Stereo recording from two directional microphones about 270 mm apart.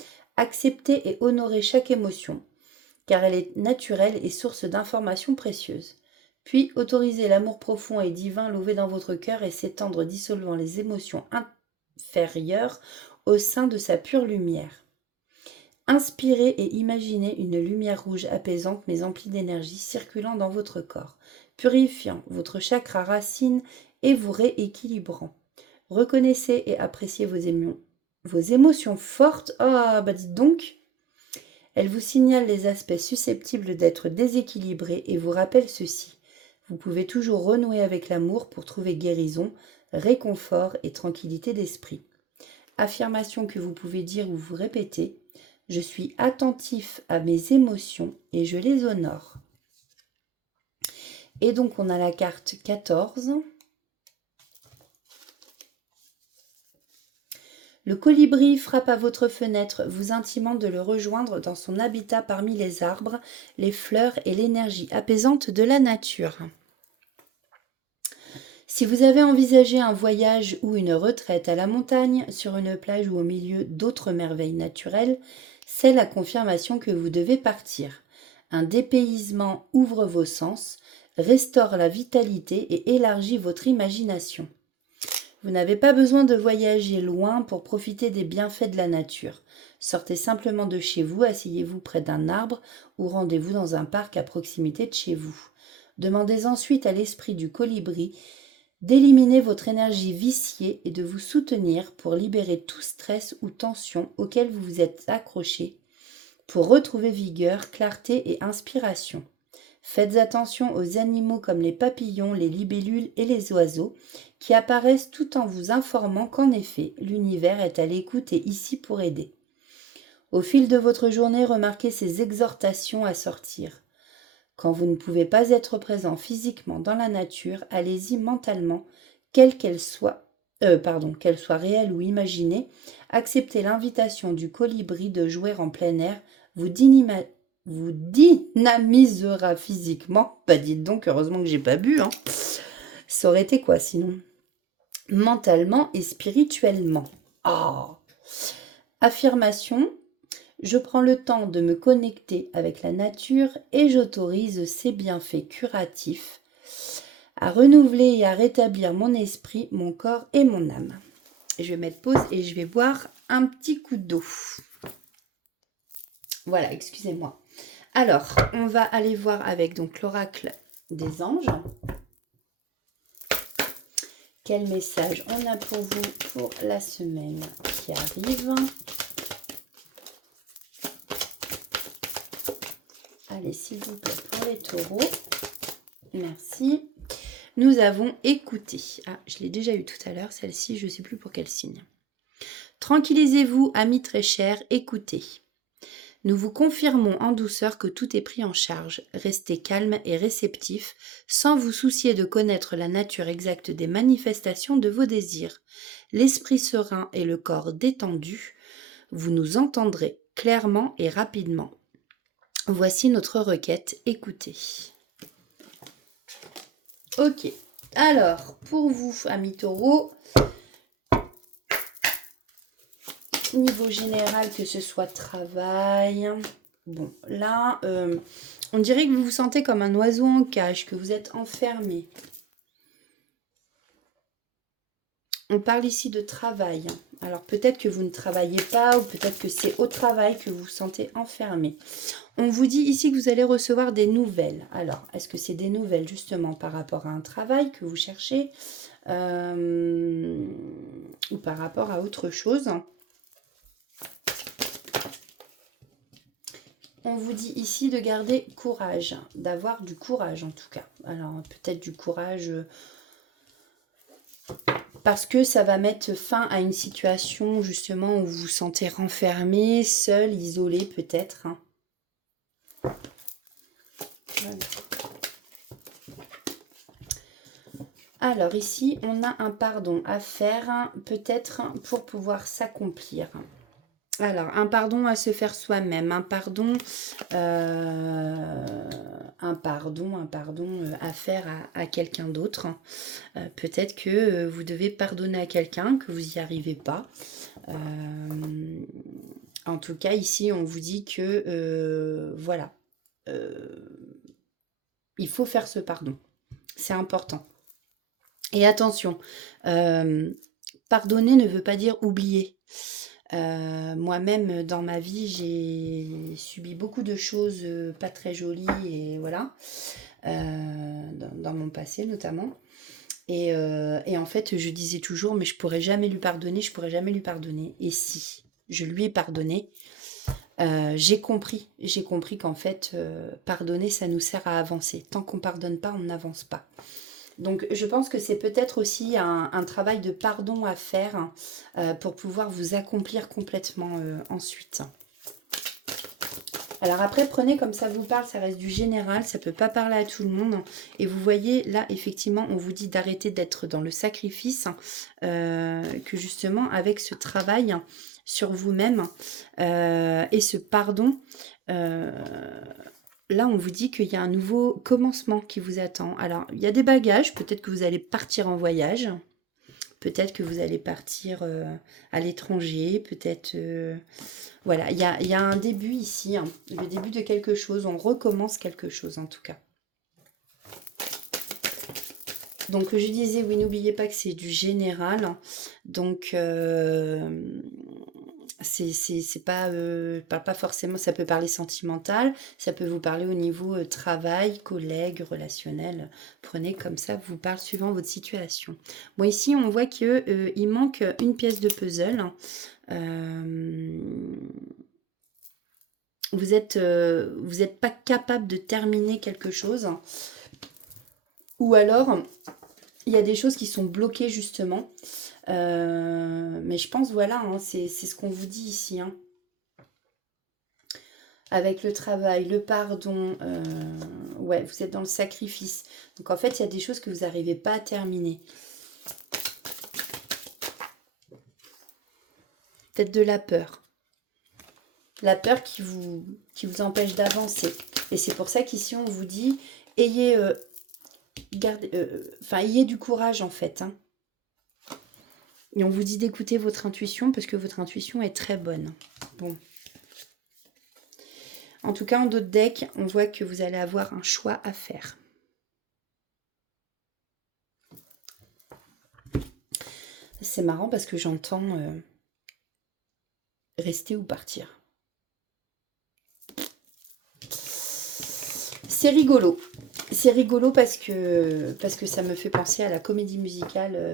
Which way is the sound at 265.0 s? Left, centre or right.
Right.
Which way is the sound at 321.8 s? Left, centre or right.
Right.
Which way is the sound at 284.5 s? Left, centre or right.
Right.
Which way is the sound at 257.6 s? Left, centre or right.
Right.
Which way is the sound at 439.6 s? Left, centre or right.
Right.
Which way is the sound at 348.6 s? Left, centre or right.
Right.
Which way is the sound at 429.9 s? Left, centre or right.
Centre.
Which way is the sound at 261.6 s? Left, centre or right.
Right.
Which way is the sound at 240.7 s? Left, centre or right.
Right.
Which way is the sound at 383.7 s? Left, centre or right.
Right.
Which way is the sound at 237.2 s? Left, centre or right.
Right.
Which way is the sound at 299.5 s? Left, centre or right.
Right.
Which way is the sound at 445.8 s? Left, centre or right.
Right.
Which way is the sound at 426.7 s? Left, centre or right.
Right.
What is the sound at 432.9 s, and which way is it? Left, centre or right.
Speech, right.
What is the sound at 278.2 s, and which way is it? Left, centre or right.
Speech, right.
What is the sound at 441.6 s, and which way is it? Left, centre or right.
Speech, right.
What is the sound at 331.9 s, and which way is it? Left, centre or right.
Speech, right.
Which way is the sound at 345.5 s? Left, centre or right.
Right.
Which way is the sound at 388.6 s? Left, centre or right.
Right.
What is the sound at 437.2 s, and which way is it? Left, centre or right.
Speech, centre.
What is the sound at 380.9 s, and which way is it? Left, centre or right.
Crumpling, centre.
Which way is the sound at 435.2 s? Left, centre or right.
Right.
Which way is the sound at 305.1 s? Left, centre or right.
Right.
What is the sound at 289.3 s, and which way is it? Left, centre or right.
Speech, right.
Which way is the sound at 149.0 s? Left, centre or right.
Right.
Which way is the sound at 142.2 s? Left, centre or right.
Right.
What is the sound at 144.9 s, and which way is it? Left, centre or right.
Speech, right.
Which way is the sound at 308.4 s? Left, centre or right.
Right.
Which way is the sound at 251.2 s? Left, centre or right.
Right.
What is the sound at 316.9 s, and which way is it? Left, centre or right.
Speech, right.